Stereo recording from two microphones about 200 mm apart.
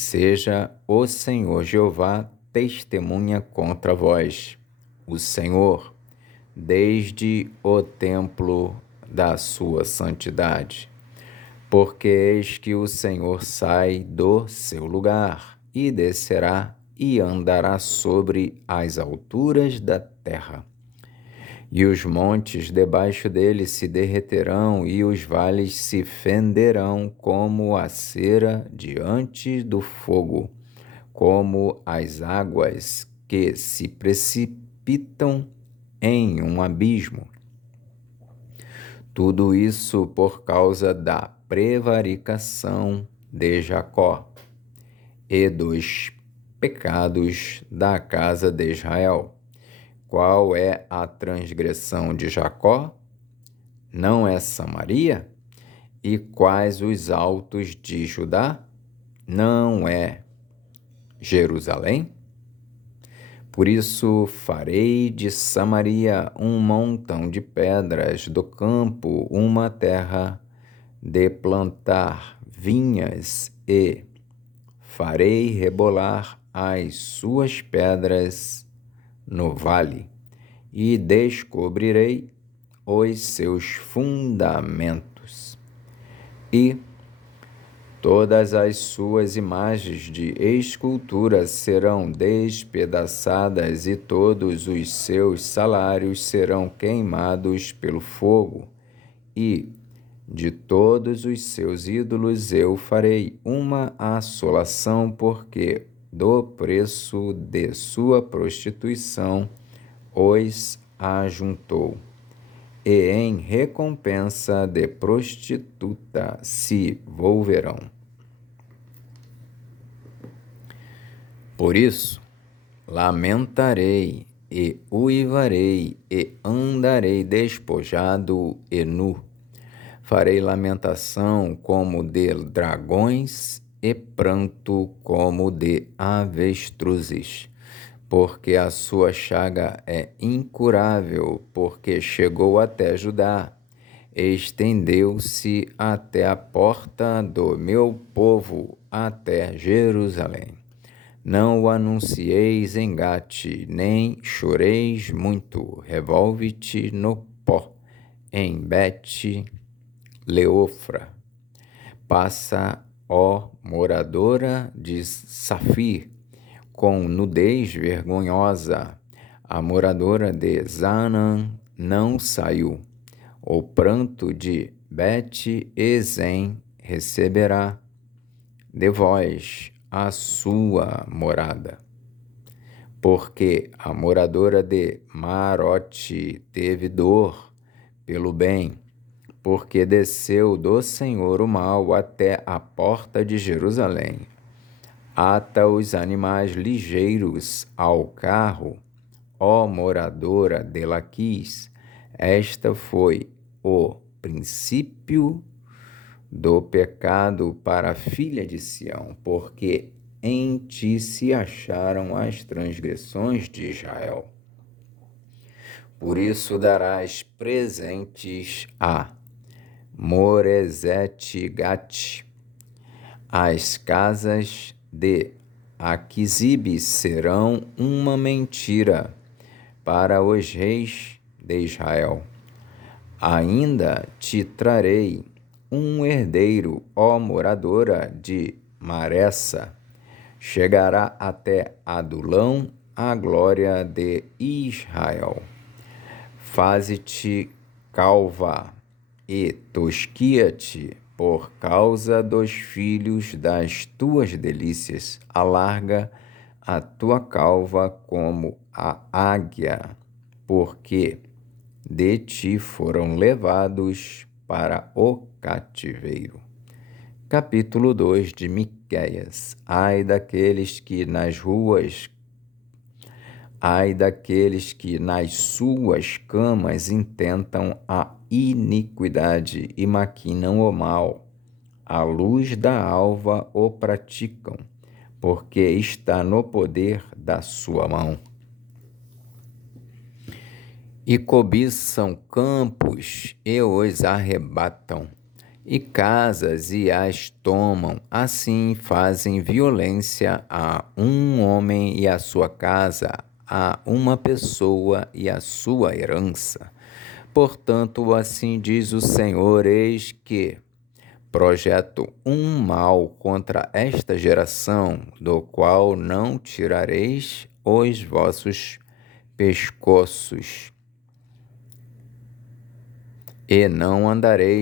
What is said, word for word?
Seja o Senhor Jeová testemunha contra vós. O Senhor, desde o templo da sua santidade. Porque eis que o Senhor sai do seu lugar, e descerá, e andará sobre as alturas da terra. E os montes debaixo dele se derreterão, e os vales se fenderão como a cera diante do fogo, como as águas que se precipitam em um abismo. Tudo isso por causa da prevaricação de Jacó e dos pecados da casa de Israel. Qual é a transgressão de Jacó? Não é Samaria? E quais os altos de Judá? Não é Jerusalém? Por isso farei de Samaria um montão de pedras, do campo uma terra de plantar vinhas, e farei rebolar as suas pedras no vale, e descobrirei os seus fundamentos. E todas as suas imagens de escultura serão despedaçadas, e todos os seus salários serão queimados pelo fogo. E de todos os seus ídolos eu farei uma assolação, porque do preço de sua prostituição os ajuntou. E em recompensa de prostituta se volverão. Por isso, lamentarei e uivarei e andarei despojado e nu. Farei lamentação como de dragões e pranto como de avestruzes, porque a sua chaga é incurável, porque chegou até Judá, estendeu-se até a porta do meu povo, até Jerusalém. Não o anuncieis em Gate, nem choreis muito, revolve-te no pó, em Bet-Leofra. Passa, ó moradora de Safir, com nudez vergonhosa. A moradora de Zanã não saiu. O pranto de Bet-Ezem receberá Dê voz à sua morada, porque a moradora de Marote teve dor pelo bem, porque desceu do Senhor o mal até a porta de Jerusalém. Ata os animais ligeiros ao carro, ó moradora de Laquis. Esta foi o princípio do pecado para a filha de Sião, porque em ti se acharam as transgressões de Israel. Por isso darás presentes a Moresete-Gate. As casas de Aquisibe serão uma mentira para os reis de Israel. Ainda te trarei um herdeiro, ó moradora de Maressa. Chegará até Adulão a glória de Israel. Faze-te calva e tosquia-te por causa dos filhos das tuas delícias. Alarga a tua calva como a águia, porque de ti foram levados para o cativeiro. Capítulo dois de Miqueias. Ai daqueles que nas ruas, ai daqueles que nas suas camas intentam a iniquidade e maquinam o mal. À luz da alva o praticam, porque está no poder da sua mão. E cobiçam campos e os arrebatam, e casas e as tomam. Assim fazem violência a um homem e a sua casa, a uma pessoa e a sua herança. Portanto, assim diz o Senhor: eis que projeto um mal contra esta geração, do qual não tirareis os vossos pescoços, e não andareis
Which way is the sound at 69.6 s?
35° left (ahead or behind).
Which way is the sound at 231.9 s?
35° left (ahead or behind).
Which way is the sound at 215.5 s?
40° left (ahead or behind).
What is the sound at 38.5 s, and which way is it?
Speech, 45° left (ahead or behind).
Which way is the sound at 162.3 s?
40° left (ahead or behind).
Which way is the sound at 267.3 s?
40° left (ahead or behind).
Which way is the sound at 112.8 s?
35° left (ahead or behind).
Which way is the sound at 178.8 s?
45° left (ahead or behind).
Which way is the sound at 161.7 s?
35° left (ahead or behind).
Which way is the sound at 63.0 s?
35° left (ahead or behind).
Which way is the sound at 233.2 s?
35° left (ahead or behind).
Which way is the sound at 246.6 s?
40° left (ahead or behind).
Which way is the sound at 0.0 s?
40° left (ahead or behind).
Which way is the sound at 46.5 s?
35° left (ahead or behind).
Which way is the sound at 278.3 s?
40° left (ahead or behind).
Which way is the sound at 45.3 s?
40° left (ahead or behind).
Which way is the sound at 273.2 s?
35° left (ahead or behind).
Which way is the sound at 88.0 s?
40° left (ahead or behind).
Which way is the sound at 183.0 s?
45° left (ahead or behind).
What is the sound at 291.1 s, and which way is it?
Speech, 50° left (ahead or behind).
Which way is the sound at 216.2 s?
40° left (ahead or behind).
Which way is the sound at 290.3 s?
35° left (ahead or behind).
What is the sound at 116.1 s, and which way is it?
Speech, 35° left (ahead or behind).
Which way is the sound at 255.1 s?
35° left (ahead or behind).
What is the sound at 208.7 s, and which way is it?
Speech, 40° left (ahead or behind).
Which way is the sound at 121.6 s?
45° left (ahead or behind).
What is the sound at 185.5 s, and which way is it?
Speech, 40° left (ahead or behind).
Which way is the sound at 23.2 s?
40° left (ahead or behind).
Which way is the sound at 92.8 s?
35° left (ahead or behind).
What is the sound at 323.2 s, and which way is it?
Speech, 45° left (ahead or behind).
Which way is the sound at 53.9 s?
40° left (ahead or behind).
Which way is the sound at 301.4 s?
50° left (ahead or behind).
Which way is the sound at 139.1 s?
40° left (ahead or behind).